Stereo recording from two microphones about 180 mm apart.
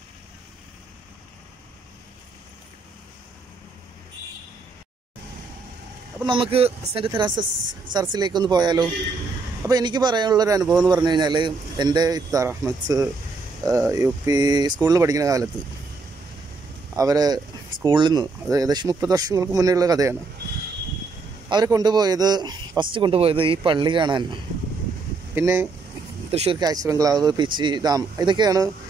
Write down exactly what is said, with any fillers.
അപ്പോൾ നമുക്ക് cent Teresa's ചർച്ചിലേക്കൊന്ന് പോയാലോ? അപ്പോൾ എനിക്ക് പറയാനുള്ളൊരു അനുഭവം എന്ന് പറഞ്ഞു കഴിഞ്ഞാൽ, എൻ്റെ ഇത്താർ അഹമ്മദ് യു പി സ്കൂളിൽ പഠിക്കുന്ന കാലത്ത് അവരെ സ്കൂളിൽ നിന്ന്, അത് ഏകദേശം മുപ്പത് വർഷങ്ങൾക്ക് മുന്നേയുള്ള കഥയാണ്, അവരെ കൊണ്ടുപോയത് ഫസ്റ്റ് കൊണ്ടുപോയത് ഈ പള്ളി കാണാൻ. പിന്നെ തൃശ്ശൂർ കാഴ്ചബംഗ്ലാവ്, പിച്ചി ഡാം, ഇതൊക്കെയാണ്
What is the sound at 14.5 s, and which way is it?
Speech, 20° right (ahead or behind).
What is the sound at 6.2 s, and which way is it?
A man's voice, 30° right (ahead or behind).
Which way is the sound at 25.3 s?
10° right (ahead or behind).